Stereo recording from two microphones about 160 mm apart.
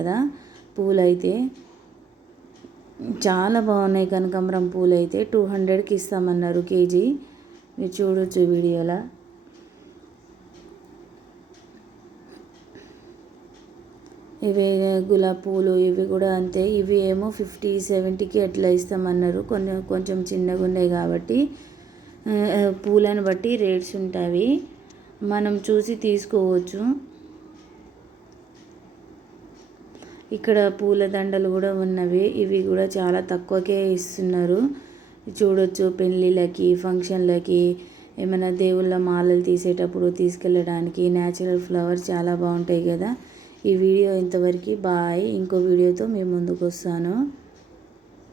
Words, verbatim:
కదా పూలు అయితే చాలా బాగున్నాయి. కనకాంబరం పూలు అయితే టూ హండ్రెడ్కి ఇస్తామన్నారు కేజీ. మీరు చూడొచ్చు వీడియోలో. ఇవి గులాబీ పూలు ఇవి కూడా అంతే. ఇవి ఏమో ఫిఫ్టీ సెవెంటీకి అట్లా ఇస్తామన్నారు. కొన్ని కొంచెం చిన్నగా ఉన్నాయి కాబట్టి పూలను బట్టి రేట్స్ ఉంటాయి, మనం చూసి తీసుకోవచ్చు. ఇక్కడ పూల దండలు కూడా ఉన్నవి. ఇవి కూడా చాలా తక్కువకే ఇస్తున్నారు. చూడొచ్చు పెళ్ళిళ్ళకి ఫంక్షన్లకి ఏమైనా దేవుళ్ళ మాలలు తీసేటప్పుడు తీసుకెళ్ళడానికి న్యాచురల్ ఫ్లవర్స్ చాలా బాగుంటాయి కదా. ఈ వీడియో ఇంతవరకు బాయ్. ఇంకో వీడియోతో మీ ముందుకు వస్తాను.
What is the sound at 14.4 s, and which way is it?
A woman's voice, 25° right (ahead or behind).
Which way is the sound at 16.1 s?
20° right (ahead or behind).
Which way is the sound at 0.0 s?
20° right (ahead or behind).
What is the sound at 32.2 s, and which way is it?
A woman's voice, 15° right (ahead or behind).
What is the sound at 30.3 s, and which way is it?
A woman's voice, 15° right (ahead or behind).